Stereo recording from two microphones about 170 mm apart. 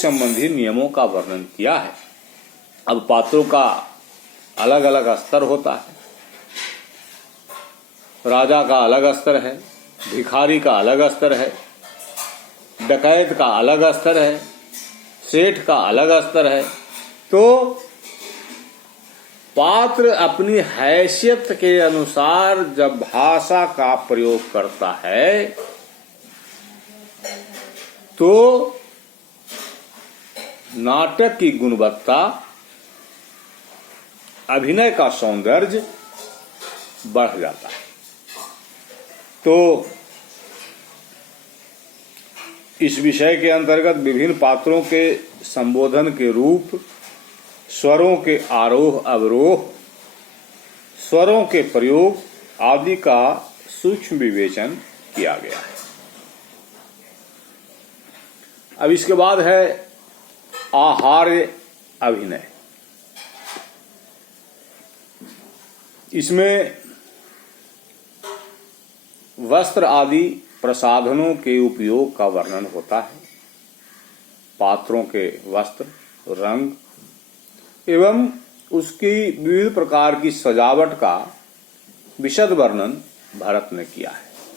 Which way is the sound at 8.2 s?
35° right (ahead or behind).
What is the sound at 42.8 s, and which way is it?
A man's voice, 55° right (ahead or behind).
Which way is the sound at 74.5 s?
30° right (ahead or behind).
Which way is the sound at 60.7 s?
30° right (ahead or behind).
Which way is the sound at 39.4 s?
55° right (ahead or behind).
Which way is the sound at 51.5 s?
50° right (ahead or behind).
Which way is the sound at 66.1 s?
30° right (ahead or behind).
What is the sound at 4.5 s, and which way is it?
Speech, 35° right (ahead or behind).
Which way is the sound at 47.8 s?
55° right (ahead or behind).